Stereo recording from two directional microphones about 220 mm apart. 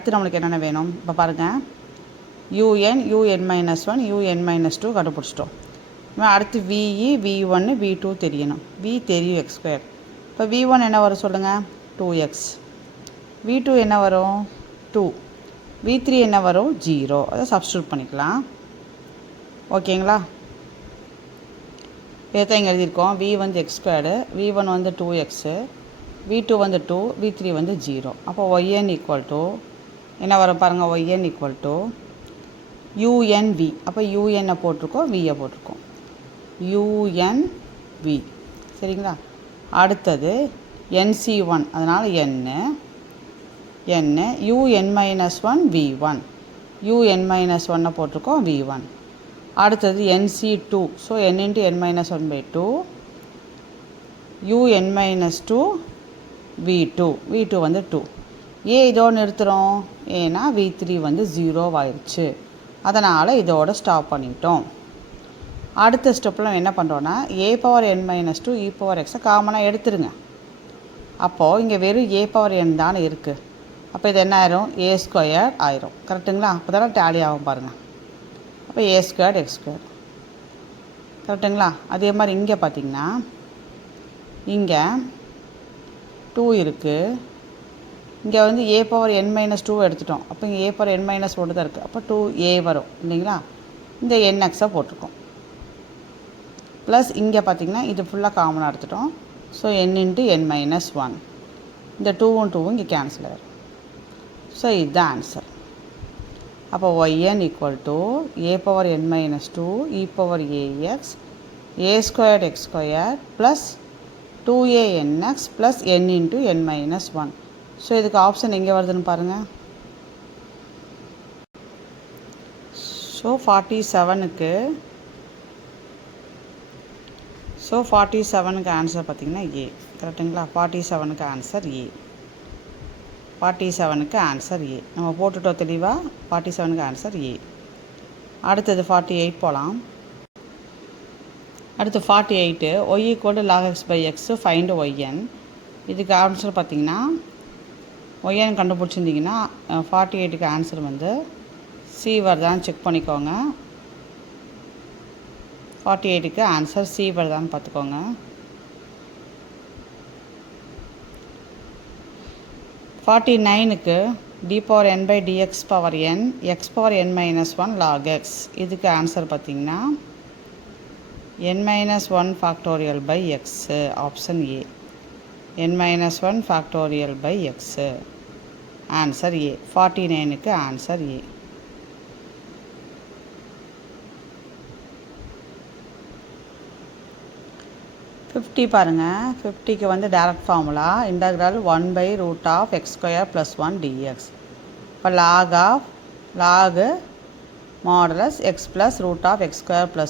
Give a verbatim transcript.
அடுத்து நம்மளுக்கு என்னென்ன வேணும் இப்போ பாருங்கள், UN UN minus one UN minus two கண்டுபிடிச்சிட்டோம். அடுத்து விஇ வி ஒன்று வி டூ தெரியணும். வி தெரியும் எக்ஸ் ஸ்கொயர். இப்போ வி ஒன் என்ன வரும் சொல்லுங்கள், டூ எக்ஸ். வி டூ என்ன வரும், டூ. வி த்ரீ என்ன வரும், ஜீரோ. அதை சப்ஸ்டியூட் பண்ணிக்கலாம். ஓகேங்களா? இதைத்தான் இங்கே எழுதியிருக்கோம். வி வந்து எக்ஸ் ஸ்கொயர்டு, வி ஒன் வந்து டூ எக்ஸு, வி டூ வந்து டூ, வி த்ரீ வந்து ஜீரோ. அப்போ ஒய்என் ஈக்குவல் டு என்ன வரும் பாருங்கள், ஒய்என் ஈக்குவல் டு யூஎன்வி. அப்போ யூஎன்னை போட்டிருக்கோம், வியை போட்டிருக்கோம். யூஎன்வி சரிங்களா? அடுத்தது என்சி ஒன், அதனால் என்னு என்னு UN minus one we one, UN minus ஒன்னை போட்டிருக்கோம், வி ஒன். அடுத்தது NC two, so n into n minus one by two, UN minus two we do, we do வந்து டூ. ஏன் இதோடு நிறுத்துகிறோம், ஏன்னா வி த்ரீ வந்து ஜீரோவாகிடுச்சு, அதனால் இதோடு ஸ்டாப் பண்ணிட்டோம். அடுத்த ஸ்டெப்பில் என்ன பண்ணுறோன்னா, a power n minus two e power எக்ஸை காமனாக எடுத்துருங்க. அப்போது இங்கே வெறும் ஏ பவர் என் தானே இருக்குது. அப்போ இது என்ன ஆயிரும், ஏ ஸ்கொயர் ஆயிரும். கரெக்டுங்களா? அப்போ தானே டேலி ஆகும் பாருங்கள். அப்போ ஏ ஸ்கொயர் எக்ஸ் ஸ்கொயர். கரெக்டுங்களா? அதே மாதிரி இங்கே பார்த்திங்கன்னா இங்கே டூ இருக்குது. இங்கே வந்து a power n minus two எடுத்துட்டோம். அப்போ இங்கே ஏ பவர் என் மைனஸ் ஒன்று தான் இருக்குது. அப்போ டூ ஏ வரும் இல்லைங்களா? இந்த என்எக்ஸை போட்டிருக்கோம். ப்ளஸ் இங்கே பார்த்திங்கன்னா இது ஃபுல்லாக காமனாக எடுத்துட்டோம். So n into n minus one, இந்த டூவும் டூவும் இங்கே கேன்சல் ஆகிடும். ஸோ இதுதான் ஆன்சர். அப்போ yn equal to a power n minus two e power ax A squared X square plus two A nx plus n into n minus one. So இதுக்கு option எங்கே வருதுன்னு பாருங்கள். ஸோ ஃபார்ட்டி செவனுக்கு so forty செவனுக்கு answer பார்த்திங்கன்னா ஏ. கரெக்டுங்களா? Forty செவனுக்கு answer A. Forty செவனுக்கு ஆன்சர் ஏ நம்ம போட்டுட்டோம் தெளிவாக. ஃபார்ட்டி செவனுக்கு ஆன்சர் ஏ. அடுத்தது ஃபார்ட்டி எயிட் போகலாம். அடுத்து forty eight Y equal log x by x find yn. இதுக்கு ஆன்சர் பார்த்திங்கன்னா ஒய்என் கண்டுபிடிச்சிருந்திங்கன்னா ஃபார்ட்டி எயிட்டுக்கு ஆன்சர் வந்து சி வருதான்னு செக் பண்ணிக்கோங்க. ஃபார்ட்டி எயிட்டுக்கு ஆன்சர் சி வருதான்னு பார்த்துக்கோங்க. ஃபார்ட்டி நைனுக்கு D power n by dx power N X power n minus one log x. இதுக்கு ஆன்சர் பார்த்திங்கன்னா என் minus one factorial by x, option A. N minus one factorial by x, answer A. Forty நைனுக்கு answer A. Fifty பாருங்கள். ஃபிஃப்டிக்கு வந்து direct formula integral one by root of X square plus one dx. இப்போ lock of log modulus X plus root of X square plus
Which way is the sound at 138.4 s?
30° right (ahead or behind).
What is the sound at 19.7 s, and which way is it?
Speech, 25° right (ahead or behind).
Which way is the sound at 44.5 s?
25° right (ahead or behind).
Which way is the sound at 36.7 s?
25° right (ahead or behind).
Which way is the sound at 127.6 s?
30° right (ahead or behind).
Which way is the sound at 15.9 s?
25° right (ahead or behind).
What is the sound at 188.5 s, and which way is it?
A woman's voice, 20° right (ahead or behind).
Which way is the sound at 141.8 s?
30° right (ahead or behind).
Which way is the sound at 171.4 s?
30° right (ahead or behind).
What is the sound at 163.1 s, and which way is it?
A woman's voice, 30° right (ahead or behind).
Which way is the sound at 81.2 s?
25° right (ahead or behind).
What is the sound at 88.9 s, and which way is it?
Speech, 25° right (ahead or behind).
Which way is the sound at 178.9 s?
30° right (ahead or behind).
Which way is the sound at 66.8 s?
20° right (ahead or behind).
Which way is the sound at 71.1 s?
20° right (ahead or behind).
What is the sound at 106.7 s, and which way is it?
Speech, 20° right (ahead or behind).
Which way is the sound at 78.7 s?
25° right (ahead or behind).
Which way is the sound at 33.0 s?
25° right (ahead or behind).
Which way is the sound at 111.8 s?
20° right (ahead or behind).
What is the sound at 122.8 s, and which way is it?
Speech, 25° right (ahead or behind).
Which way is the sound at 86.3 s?
20° right (ahead or behind).